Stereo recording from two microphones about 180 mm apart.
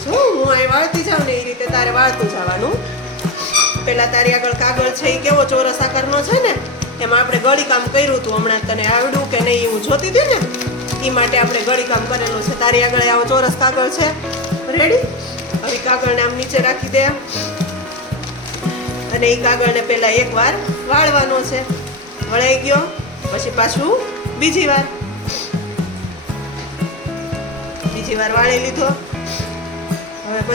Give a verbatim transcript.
જો હું અહીં વાળતી જાઉં ને એ રીતે તારે વાળતું જવાનું. પેલા તારી આગળ કાગળ છે એ કેવો ચોરસ આકારનો છે ને, એમાં આપણે ગળી કામ કર્યું હતું. હમણાં તને આવડ્યું કે નહીં હું જોતી હતી ને, એ માટે આપણે ગળી કામ કરેલું છે. તારી આગળ આવો ચોરસ કાગળ છે. રેડી? હવે કાગળને આમ નીચે રાખી દે અને એ કાગળને પહેલા એક વાર વાળવાનો છે. વળાઈ ગયો પછી પાછું બીજી વાર બીજી વાર વાળી લીધો.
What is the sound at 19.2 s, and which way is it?
Speech, 35° left (ahead or behind).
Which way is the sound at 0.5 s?
30° left (ahead or behind).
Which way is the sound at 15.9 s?
35° left (ahead or behind).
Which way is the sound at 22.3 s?
35° left (ahead or behind).